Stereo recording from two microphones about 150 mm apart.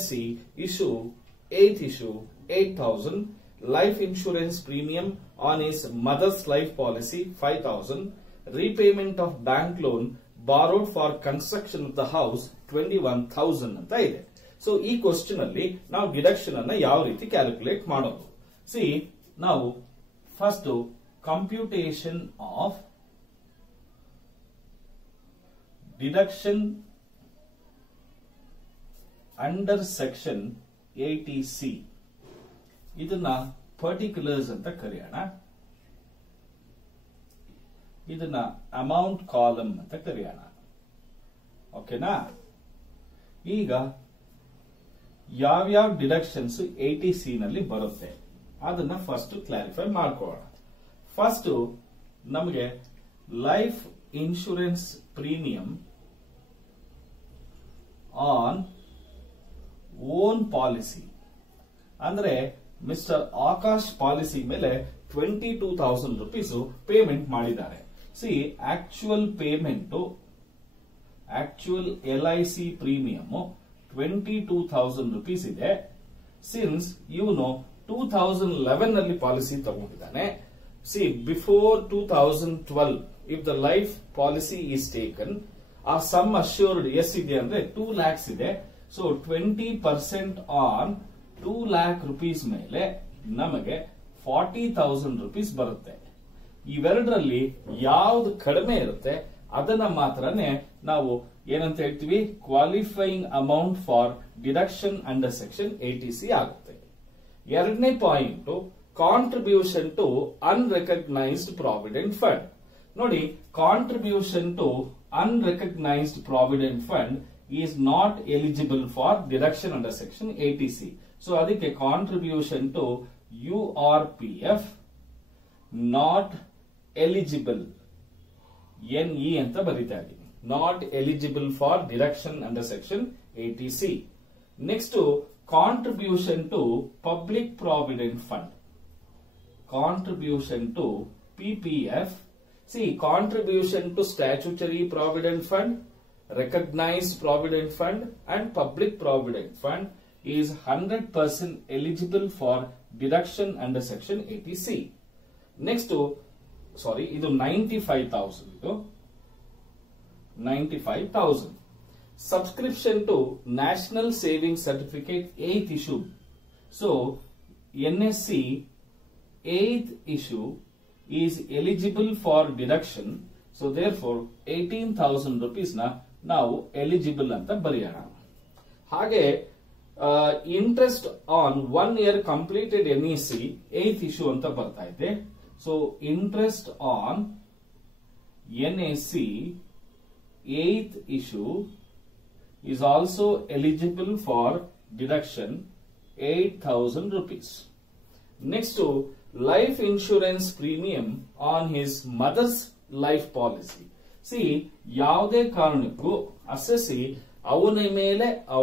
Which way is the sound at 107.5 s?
15° left (ahead or behind).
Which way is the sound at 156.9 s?
10° left (ahead or behind).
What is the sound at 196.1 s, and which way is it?
Speech, centre (ahead or behind).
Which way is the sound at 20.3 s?
10° left (ahead or behind).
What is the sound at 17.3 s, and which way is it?
Speech, 20° left (ahead or behind).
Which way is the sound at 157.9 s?
Centre (ahead or behind).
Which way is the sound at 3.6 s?
15° left (ahead or behind).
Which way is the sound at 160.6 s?
10° left (ahead or behind).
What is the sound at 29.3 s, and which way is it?
A man's voice, centre (ahead or behind).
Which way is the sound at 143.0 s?
15° left (ahead or behind).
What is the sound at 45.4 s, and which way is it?
A man's voice, 5° left (ahead or behind).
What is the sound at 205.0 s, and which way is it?
Speech, 15° left (ahead or behind).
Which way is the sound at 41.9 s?
Centre (ahead or behind).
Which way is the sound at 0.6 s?
15° left (ahead or behind).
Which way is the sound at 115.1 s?
10° left (ahead or behind).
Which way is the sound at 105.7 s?
20° left (ahead or behind).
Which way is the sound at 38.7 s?
Centre (ahead or behind).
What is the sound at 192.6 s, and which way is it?
Speech, centre (ahead or behind).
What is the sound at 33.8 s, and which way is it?
Speech, 10° left (ahead or behind).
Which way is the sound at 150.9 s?
Centre (ahead or behind).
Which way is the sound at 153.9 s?
15° left (ahead or behind).